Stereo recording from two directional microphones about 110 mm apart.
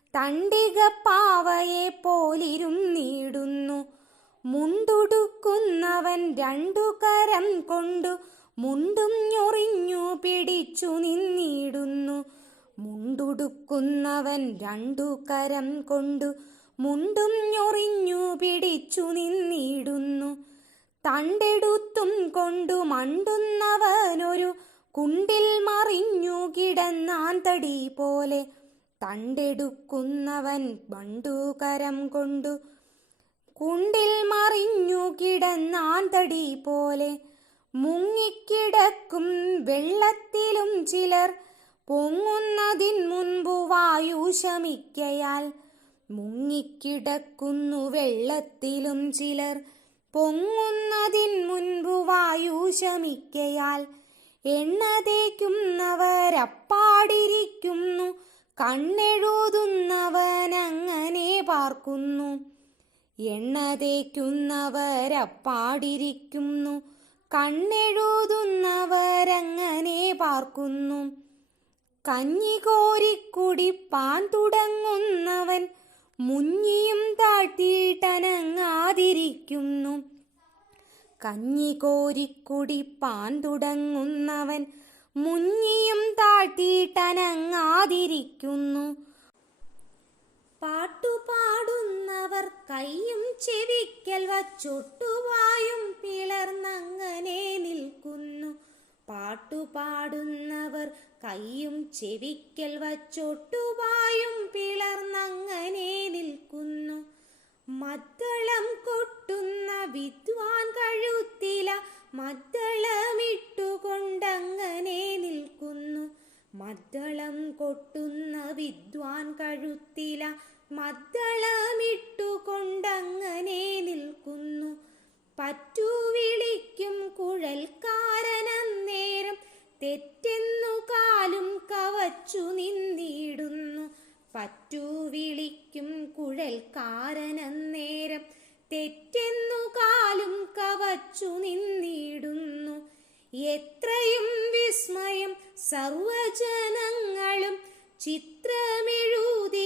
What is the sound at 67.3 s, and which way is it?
Speech, 40° right (ahead or behind).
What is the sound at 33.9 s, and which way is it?
Speech, 35° right (ahead or behind).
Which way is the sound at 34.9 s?
30° right (ahead or behind).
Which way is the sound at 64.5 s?
30° right (ahead or behind).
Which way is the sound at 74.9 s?
10° right (ahead or behind).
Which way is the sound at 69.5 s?
35° right (ahead or behind).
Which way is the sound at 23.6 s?
25° right (ahead or behind).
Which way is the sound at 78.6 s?
30° right (ahead or behind).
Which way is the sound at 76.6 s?
25° right (ahead or behind).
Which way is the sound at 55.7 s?
25° right (ahead or behind).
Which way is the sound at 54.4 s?
35° right (ahead or behind).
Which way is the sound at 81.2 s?
30° right (ahead or behind).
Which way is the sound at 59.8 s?
30° right (ahead or behind).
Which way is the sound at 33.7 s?
15° right (ahead or behind).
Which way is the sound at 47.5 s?
20° right (ahead or behind).